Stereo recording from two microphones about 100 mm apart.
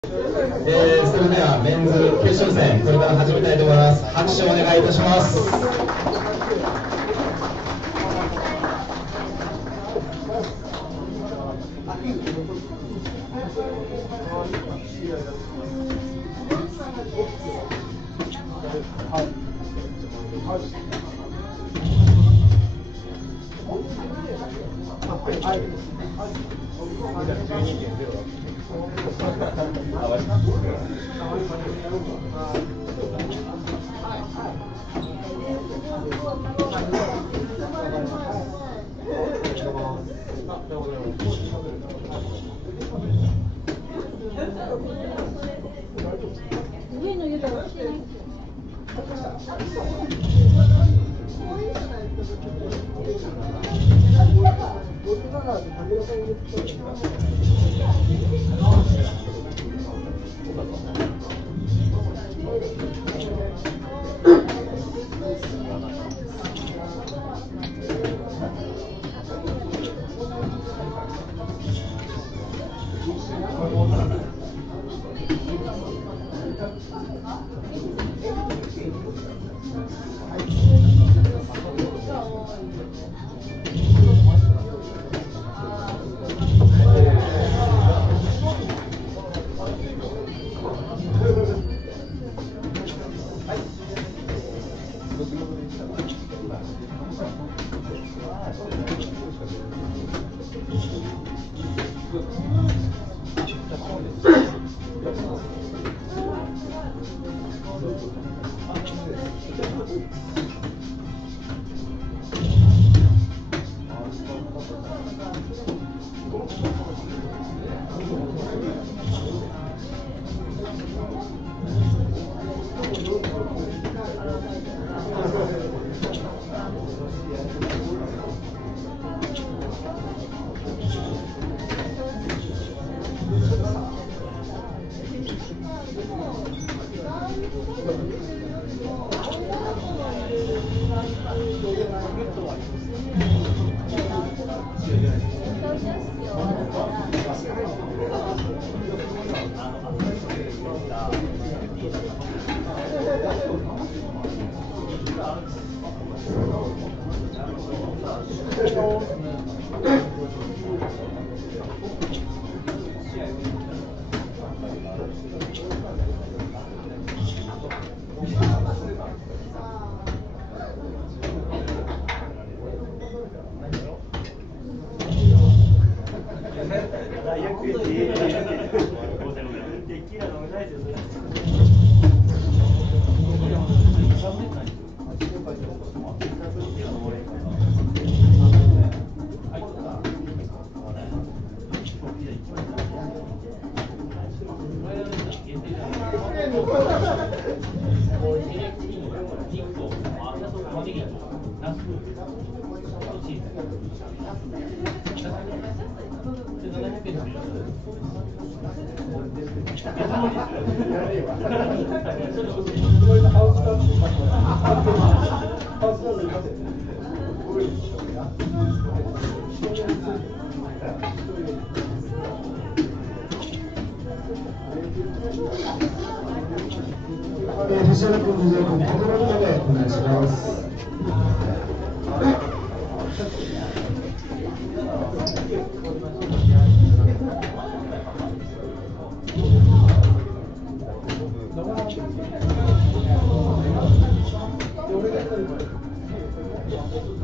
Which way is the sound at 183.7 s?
45° left (ahead or behind).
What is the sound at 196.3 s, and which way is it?
Chatter, 15° right (ahead or behind).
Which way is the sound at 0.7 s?
35° right (ahead or behind).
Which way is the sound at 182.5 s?
45° left (ahead or behind).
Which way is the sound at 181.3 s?
45° left (ahead or behind).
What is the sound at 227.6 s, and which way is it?
Speech, 40° right (ahead or behind).